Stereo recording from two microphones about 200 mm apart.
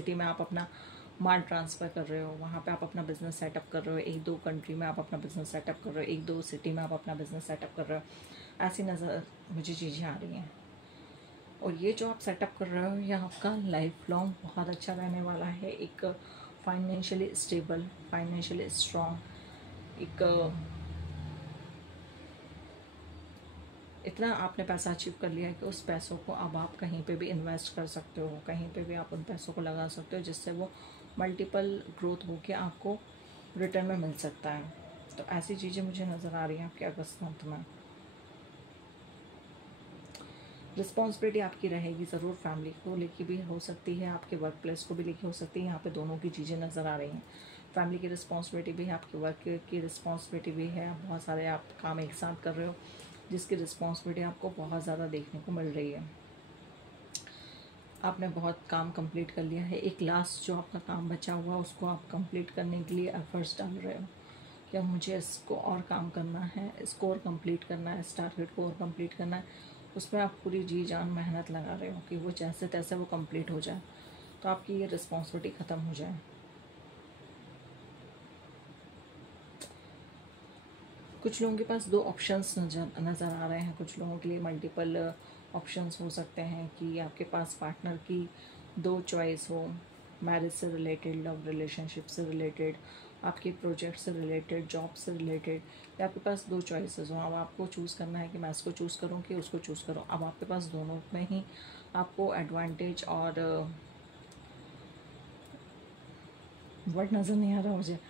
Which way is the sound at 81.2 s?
45° right (ahead or behind).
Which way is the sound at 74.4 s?
45° right (ahead or behind).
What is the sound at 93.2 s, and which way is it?
Speech, 50° right (ahead or behind).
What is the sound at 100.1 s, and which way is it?
Speech, 55° right (ahead or behind).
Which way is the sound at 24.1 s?
50° right (ahead or behind).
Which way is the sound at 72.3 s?
50° right (ahead or behind).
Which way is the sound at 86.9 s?
45° right (ahead or behind).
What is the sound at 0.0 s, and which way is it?
Speech, 55° right (ahead or behind).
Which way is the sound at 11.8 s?
50° right (ahead or behind).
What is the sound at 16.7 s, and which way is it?
Speech, 55° right (ahead or behind).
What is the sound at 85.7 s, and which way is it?
Speech, 50° right (ahead or behind).